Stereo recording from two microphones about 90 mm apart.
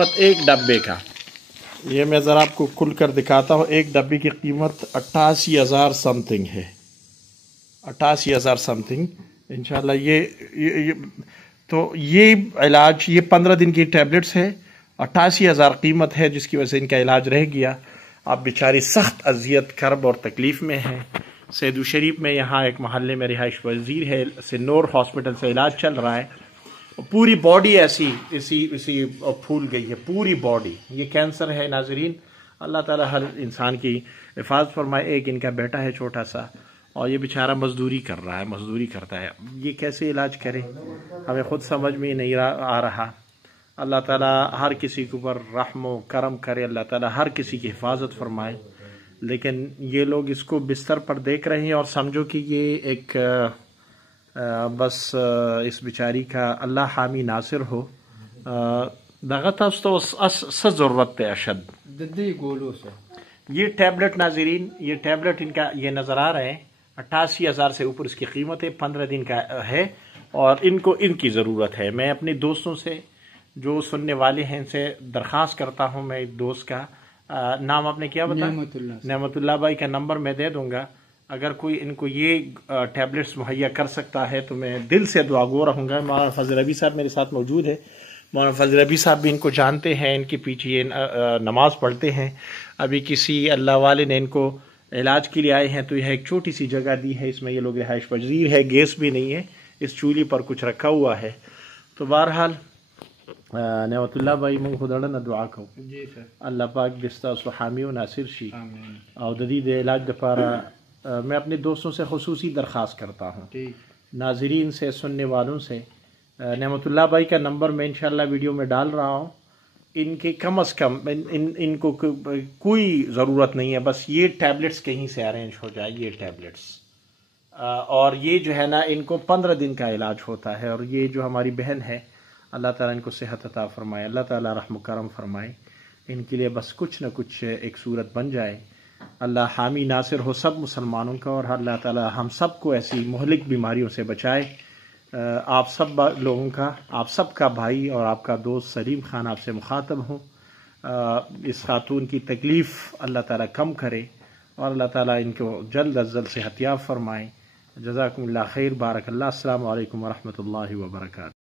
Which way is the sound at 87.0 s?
85° left.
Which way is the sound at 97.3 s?
55° right (ahead or behind).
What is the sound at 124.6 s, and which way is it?
Speech, 30° right (ahead or behind).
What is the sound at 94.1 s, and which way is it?
Speech, 15° right (ahead or behind).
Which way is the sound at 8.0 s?
10° right (ahead or behind).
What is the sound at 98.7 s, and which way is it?
Speech, 25° right (ahead or behind).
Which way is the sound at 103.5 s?
35° right (ahead or behind).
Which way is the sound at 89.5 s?
5° left (ahead or behind).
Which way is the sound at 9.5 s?
35° right (ahead or behind).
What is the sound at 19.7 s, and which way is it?
Speech, 5° right (ahead or behind).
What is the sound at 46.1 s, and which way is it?
A man's voice, 25° right (ahead or behind).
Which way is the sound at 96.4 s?
35° right (ahead or behind).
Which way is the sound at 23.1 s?
20° right (ahead or behind).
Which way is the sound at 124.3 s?
50° right (ahead or behind).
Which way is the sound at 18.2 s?
35° right (ahead or behind).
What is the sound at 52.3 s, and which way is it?
Speech, 40° right (ahead or behind).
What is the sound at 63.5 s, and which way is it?
A man's voice, 25° right (ahead or behind).